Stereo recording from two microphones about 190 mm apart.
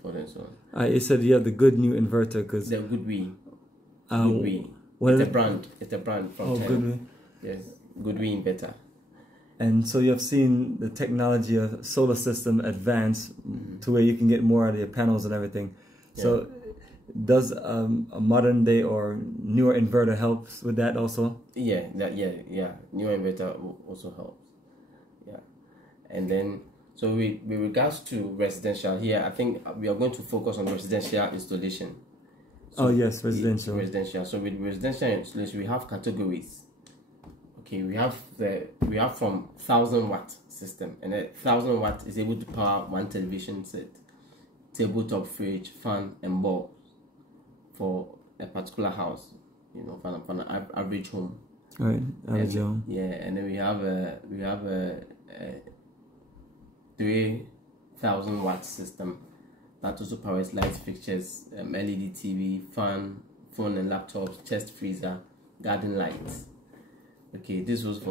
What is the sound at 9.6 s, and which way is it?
Speech, 20° right (ahead or behind).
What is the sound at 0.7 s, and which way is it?
Speech, 5° left (ahead or behind).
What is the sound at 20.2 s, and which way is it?
Speech, 5° right (ahead or behind).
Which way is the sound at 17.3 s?
20° right (ahead or behind).